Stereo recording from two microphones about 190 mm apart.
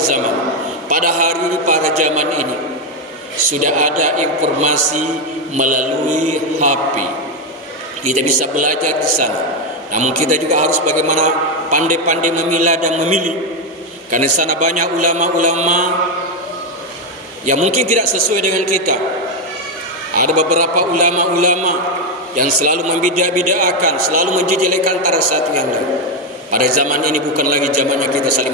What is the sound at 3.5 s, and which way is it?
A man's voice, 40° right (ahead or behind).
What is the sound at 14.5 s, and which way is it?
A man's voice, 45° right (ahead or behind).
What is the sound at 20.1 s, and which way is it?
A man's voice, 45° right (ahead or behind).